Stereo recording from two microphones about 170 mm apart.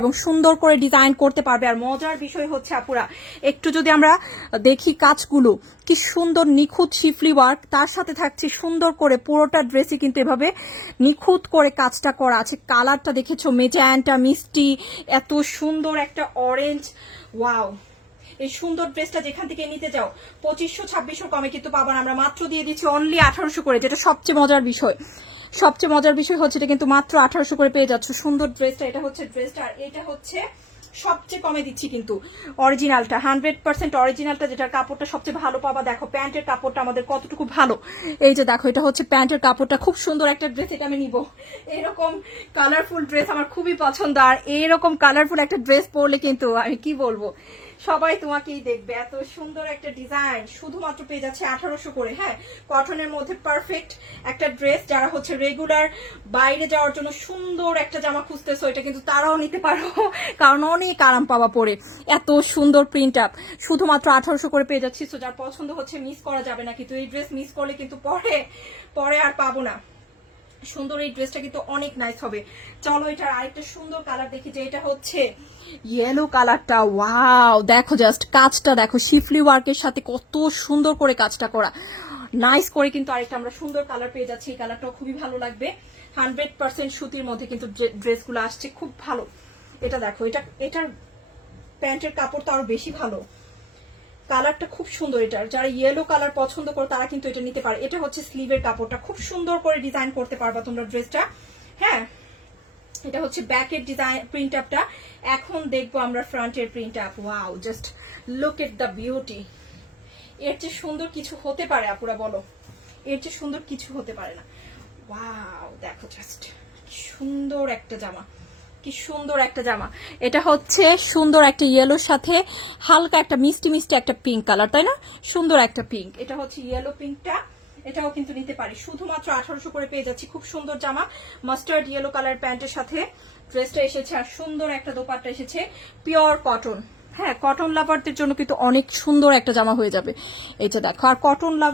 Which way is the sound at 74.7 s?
50° left (ahead or behind).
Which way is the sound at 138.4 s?
15° left (ahead or behind).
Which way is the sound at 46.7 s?
Centre (ahead or behind).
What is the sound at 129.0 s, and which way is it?
Speech, 35° right (ahead or behind).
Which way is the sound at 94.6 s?
30° right (ahead or behind).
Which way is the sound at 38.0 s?
20° left (ahead or behind).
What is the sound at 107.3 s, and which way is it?
Speech, 20° right (ahead or behind).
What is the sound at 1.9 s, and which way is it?
A woman's voice, 10° right (ahead or behind).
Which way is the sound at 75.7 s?
25° left (ahead or behind).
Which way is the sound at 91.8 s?
30° right (ahead or behind).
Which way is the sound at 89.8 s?
25° right (ahead or behind).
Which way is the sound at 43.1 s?
10° left (ahead or behind).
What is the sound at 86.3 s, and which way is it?
A woman's voice, 30° right (ahead or behind).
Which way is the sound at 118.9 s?
35° right (ahead or behind).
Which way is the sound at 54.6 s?
40° right (ahead or behind).